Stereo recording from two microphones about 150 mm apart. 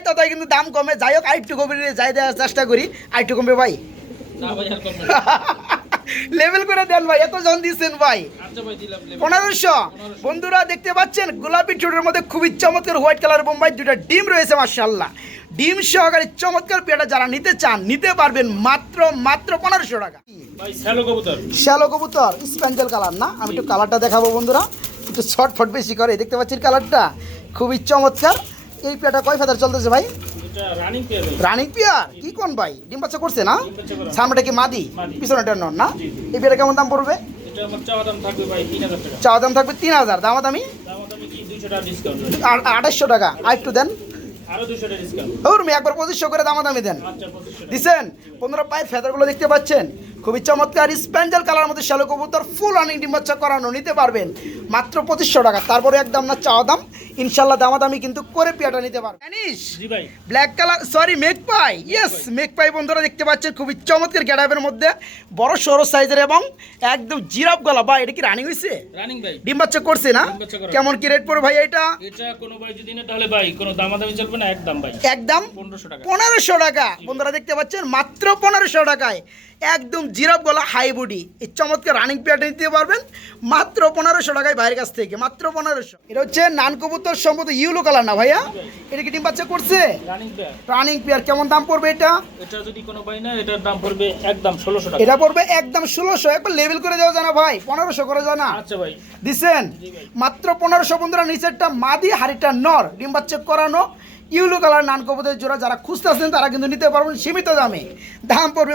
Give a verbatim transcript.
ততই কিন্তু দাম কমে। যাই হোক আরেকটু কমে যাই দেওয়ার চেষ্টা করি। আরেকটু কমবে ভাই? লেভেল করে দেন ভাই, এত জন দিচ্ছেন ভাই। পনেরোশো। বন্ধুরা দেখতে পাচ্ছেন গোলাপি ঠোঁটের মধ্যে খুবই চমৎকার হোয়াইট কালার বোম্বাই দুটা ডিম রয়েছে মাশাআল্লাহ। ডিম সহকারে চমৎকার পেয়ারটা যারা নিতে চান নিতে পারবেন মাত্র মাত্র পনেরোশো টাকা। শ্যালো কবুতর, শ্যালো কবুতর স্প্যাঞ্জেল কালার না? আমি একটু কালারটা দেখাবো বন্ধুরা, একটু ছটফট বেশি করে। দেখতে পাচ্ছেন কালারটা খুবই চমৎকার। এই পেয়ারটা কয় ফেদার চলতেছে ভাই? Running pair. কি কোন ভাই ডিম বাচ্চা করছে না? সামনেটা কি মাদি, পিছনেটা নন না? এই পেয়ারটা কেমন দাম পড়বে? চাওয়া দাম থাকবে তিন হাজার, দামা দামি আঠাশশো টাকা। আর একটু দেন একবার পঁচিশশো করে দামাদামি দেন। দিচ্ছেন পনেরো পায়ের ফেদারগুলো দেখতে পাচ্ছেন খুবই চমৎকার স্প্যাঞ্জেল কালার মধ্যে শ্যালো কবুতর ফুল রানিং ডিম বাচ্চা করানো নিতে পারবেন মাত্র পঁচিশশো টাকা। তারপরে একদম না চাওয়া দাম, ইনশাল্লাহ দামাদামি কিন্তু করে পেয়াটা নিতে পারবেন। ব্ল্যাক কালার সরি মেক পাই, ইয়েস মেক পাই বন্ধুরা দেখতে পাচ্ছেন খুবই চমৎকার গ্যাডাপের মধ্যে বড় সরো সাইজের এবং একদম জিরাফ গলা। ভাই এটা কি রানিং হয়েছে? রানিং ভাই, ডিম বাচ্চা করছে না? কেমন কি রেট পড়বে ভাই এটা? এটা কোনো ভাই যদি না তাহলে ভাই কোনো দামাদামি চলবে না, একদম ভাই একদম পনেরোশো টাকা। পনেরোশো টাকা বন্ধুরা দেখতে পাচ্ছেন মাত্র পনেরোশো টাকায় একদম জিরাফ গলা হাই বডি এই চমৎকার রানিং পেয়ারটা নিতে পারবেন মাত্র পনেরোশো টাকায় বাইরের কাছ থেকে, মাত্র পনেরোশো। এটা হচ্ছে নান কবুতর সম্ভবত ইউলো কালার না ভাইয়া? এটা কি ডিম বাচ্চা করছে? Running pair. কেমন দাম পড়বে এটা? এটা যদি কোনো ভাই না এটার দাম পড়বে একদম ষোলোশো টাকা। এটা পড়বে একদম ষোলোশো। একবার লেভেল করে দেওয়া যায় না ভাই? পনেরোশো করে যায় না? আচ্ছা ভাই দিচ্ছেন মাত্র পনেরোশো। বন্ধুরা নিচেরটা মাদি হাড়িটা নর ডিম বাচ্চা করানো ইউলো কালার নান কবুতরের জোড়া যারা খুঁজতে আসছেন তারা কিন্তু নিতে পারবেন সীমিত দামে। দাম পড়বে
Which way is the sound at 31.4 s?
20° left (ahead or behind).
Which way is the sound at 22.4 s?
30° left (ahead or behind).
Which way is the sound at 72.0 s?
90° left.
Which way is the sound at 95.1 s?
10° right (ahead or behind).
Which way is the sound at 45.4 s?
Centre (ahead or behind).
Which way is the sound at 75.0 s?
Centre (ahead or behind).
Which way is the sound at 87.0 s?
5° right (ahead or behind).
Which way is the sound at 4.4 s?
45° left (ahead or behind).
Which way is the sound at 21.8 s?
30° left (ahead or behind).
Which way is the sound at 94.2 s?
30° left (ahead or behind).